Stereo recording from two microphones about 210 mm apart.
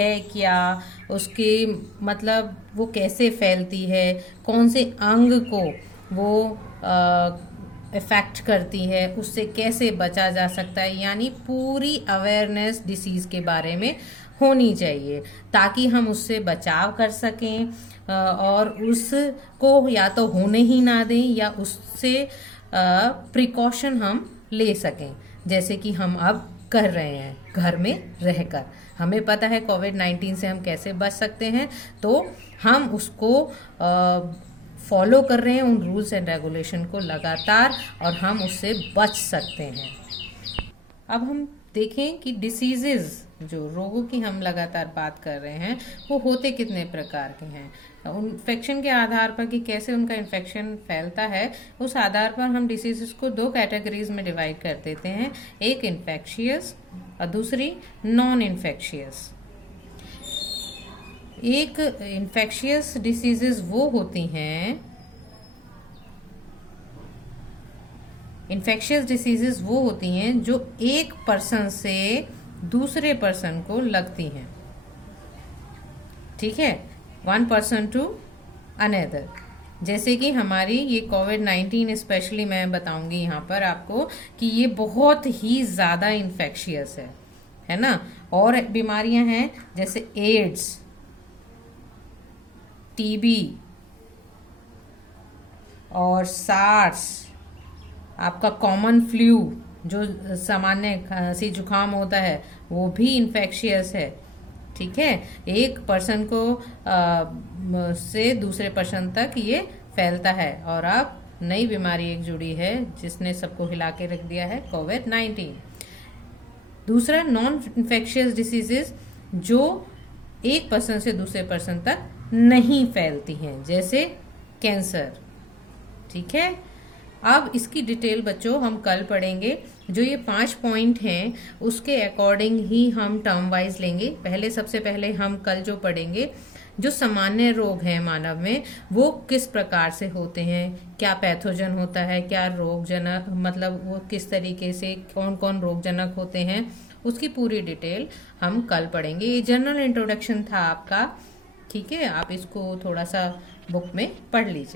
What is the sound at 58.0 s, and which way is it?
A woman's voice, 45° left (ahead or behind).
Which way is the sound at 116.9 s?
45° left (ahead or behind).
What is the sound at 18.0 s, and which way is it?
A woman's voice, 40° left (ahead or behind).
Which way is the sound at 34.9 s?
40° left (ahead or behind).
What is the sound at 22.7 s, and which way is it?
A woman's voice, 45° left (ahead or behind).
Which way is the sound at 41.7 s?
40° left (ahead or behind).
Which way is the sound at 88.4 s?
45° left (ahead or behind).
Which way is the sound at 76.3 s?
45° left (ahead or behind).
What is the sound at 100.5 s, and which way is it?
A woman's voice, 40° left (ahead or behind).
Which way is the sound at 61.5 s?
45° left (ahead or behind).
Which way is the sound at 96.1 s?
45° left (ahead or behind).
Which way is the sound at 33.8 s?
40° left (ahead or behind).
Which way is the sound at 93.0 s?
40° left (ahead or behind).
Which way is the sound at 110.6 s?
40° left (ahead or behind).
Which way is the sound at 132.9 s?
45° left (ahead or behind).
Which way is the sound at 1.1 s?
40° left (ahead or behind).